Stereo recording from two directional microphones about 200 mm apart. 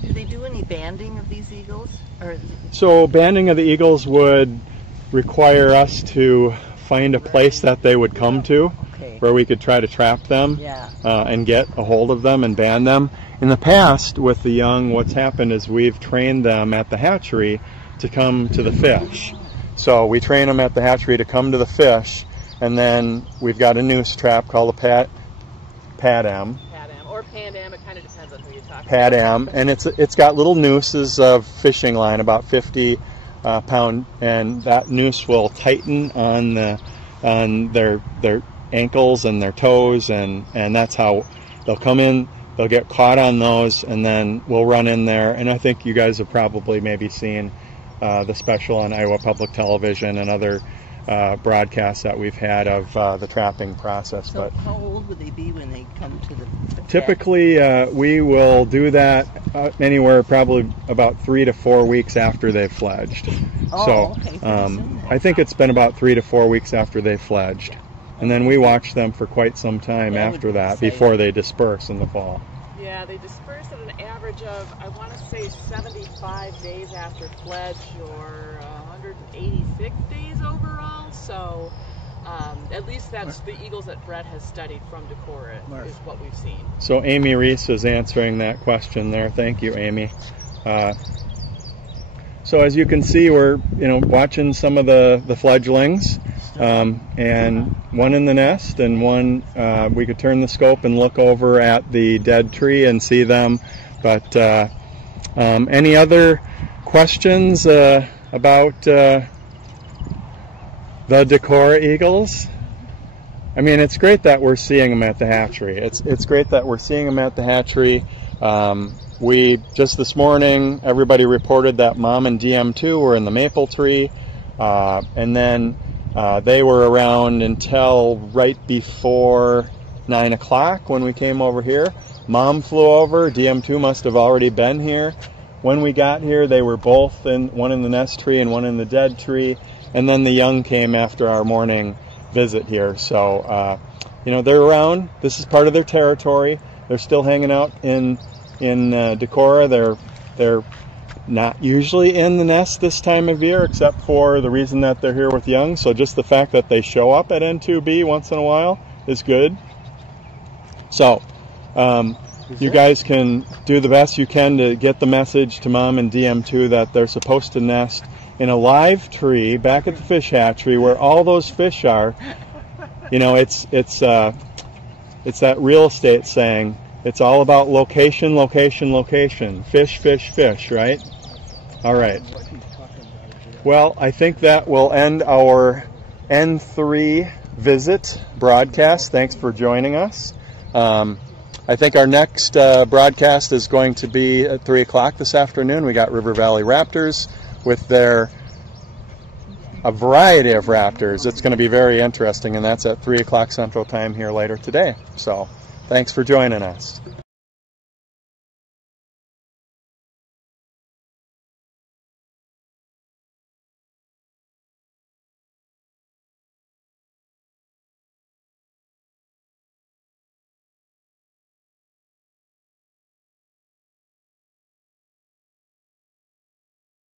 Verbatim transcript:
Do they do any banding of these eagles? Or so banding of the eagles would require us to find a place that they would come to, okay, where we could try to trap them, yeah, uh, and get a hold of them and band them. In the past, with the young, what's happened is we've trained them at the hatchery to come to the fish. So we train them at the hatchery to come to the fish, and then we've got a noose trap called a Pat, Pat-M. Pat-M, or Pan-Am, it kind of depends on who you talk to. Pat-M, and it's, it's got little nooses of fishing line, about fifty uh, pound, and that noose will tighten on the on their their ankles and their toes, and, and that's how they'll come in. They'll get caught on those, and then we'll run in there. And I think you guys have probably maybe seen uh, the special on Iowa Public Television and other uh, broadcasts that we've had of uh, the trapping process. So but how old would they be when they come to the, the typically uh, we will do that uh, anywhere probably about three to four weeks after they've fledged. Oh, so okay. um, I think it's been about three to four weeks after they've fledged. And then we watch them for quite some time yeah, after that before they disperse in the fall. Yeah, they disperse at an average of, I want to say, seventy-five days after fledge, or one hundred eighty-six days overall. So um, at least that's the eagles that Brett has studied from Decorah is what we've seen. So Amy Reese is answering that question there. Thank you, Amy. Uh, so as you can see, we're you know watching some of the, the fledglings. Um, and one in the nest, and one uh, we could turn the scope and look over at the dead tree and see them. But uh, um, any other questions uh, about uh, the Decorah eagles? I mean, it's great that we're seeing them at the hatchery. It's it's great that we're seeing them at the hatchery. Um, we just this morning, everybody reported that Mom and D M two were in the maple tree, uh, and then. Uh, they were around until right before nine o'clock when we came over here. Mom flew over. D M two must have already been here. When we got here, they were both in, one in the nest tree and one in the dead tree. And then the young came after our morning visit here. So, uh, you know, they're around. This is part of their territory. They're still hanging out in in uh, Decorah. They're they're not usually in the nest this time of year, except for the reason that they're here with young. So just the fact that they show up at N two B once in a while is good. So um, you guys can do the best you can to get the message to Mom and D M two that they're supposed to nest in a live tree back at the fish hatchery where all those fish are. You know, it's it's uh, it's that real estate saying. It's all about location, location, location. Fish, fish, fish, right? All right. Well, I think that will end our N three visit broadcast. Thanks for joining us. Um, I think our next uh, broadcast is going to be at three o'clock this afternoon. We got River Valley Raptors with their a variety of raptors. It's going to be very interesting, and that's at three o'clock Central Time here later today. So. Thanks for joining us.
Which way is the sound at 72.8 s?
10° right (ahead or behind).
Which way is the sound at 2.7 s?
35° right (ahead or behind).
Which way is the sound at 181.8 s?
40° right (ahead or behind).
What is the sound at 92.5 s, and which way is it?
Speech, 50° right (ahead or behind).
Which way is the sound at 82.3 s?
5° left (ahead or behind).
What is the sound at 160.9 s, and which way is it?
Speech, 30° right (ahead or behind).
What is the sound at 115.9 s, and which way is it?
Speech, 15° right (ahead or behind).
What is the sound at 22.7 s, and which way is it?
Speech, 20° right (ahead or behind).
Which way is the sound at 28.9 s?
15° right (ahead or behind).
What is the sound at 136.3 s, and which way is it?
Speech, 25° right (ahead or behind).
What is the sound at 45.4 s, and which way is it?
Speech, 40° right (ahead or behind).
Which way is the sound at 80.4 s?
5° left (ahead or behind).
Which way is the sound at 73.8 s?
5° right (ahead or behind).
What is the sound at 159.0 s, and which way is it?
Speech, 30° right (ahead or behind).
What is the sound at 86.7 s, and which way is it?
Speech, 45° right (ahead or behind).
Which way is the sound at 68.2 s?
50° right (ahead or behind).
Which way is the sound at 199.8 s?
15° right (ahead or behind).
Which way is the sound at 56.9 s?
50° right (ahead or behind).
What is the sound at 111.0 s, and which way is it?
Speech, 45° right (ahead or behind).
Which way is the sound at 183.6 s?
45° right (ahead or behind).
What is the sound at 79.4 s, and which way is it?
Speech, 5° left (ahead or behind).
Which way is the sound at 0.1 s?
5° right (ahead or behind).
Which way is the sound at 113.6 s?
50° right (ahead or behind).